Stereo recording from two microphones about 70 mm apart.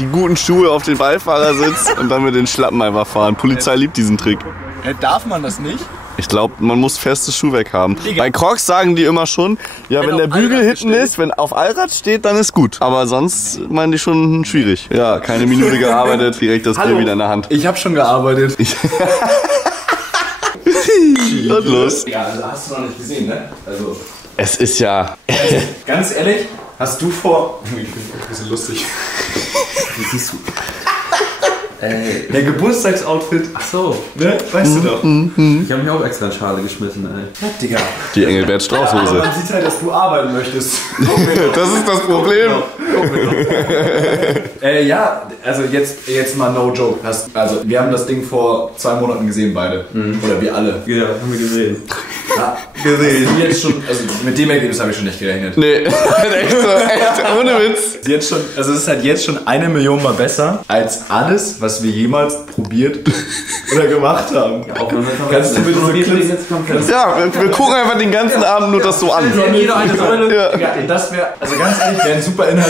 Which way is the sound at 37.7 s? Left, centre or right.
Centre.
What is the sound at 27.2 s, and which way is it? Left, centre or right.
Speech, centre.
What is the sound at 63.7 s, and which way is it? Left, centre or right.
Speech, centre.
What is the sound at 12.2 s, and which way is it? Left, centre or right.
Speech, centre.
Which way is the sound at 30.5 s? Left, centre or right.
Centre.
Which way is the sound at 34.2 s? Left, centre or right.
Centre.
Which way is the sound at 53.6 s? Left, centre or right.
Centre.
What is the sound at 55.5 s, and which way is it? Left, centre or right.
Speech, centre.